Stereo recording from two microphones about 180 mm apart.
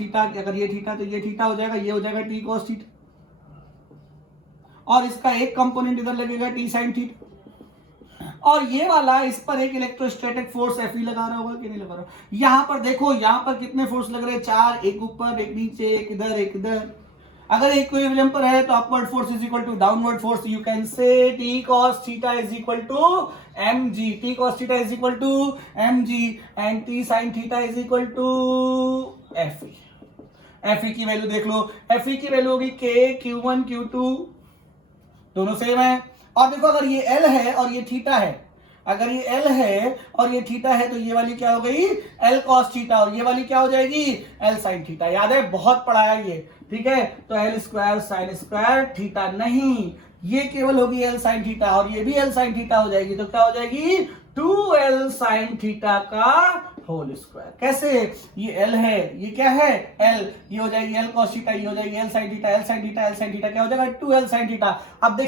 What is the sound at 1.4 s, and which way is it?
A woman's voice, 35° right (ahead or behind).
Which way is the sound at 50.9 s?
30° right (ahead or behind).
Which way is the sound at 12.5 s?
30° right (ahead or behind).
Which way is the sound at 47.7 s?
Centre (ahead or behind).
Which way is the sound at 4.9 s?
30° right (ahead or behind).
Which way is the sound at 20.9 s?
15° right (ahead or behind).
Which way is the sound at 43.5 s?
30° right (ahead or behind).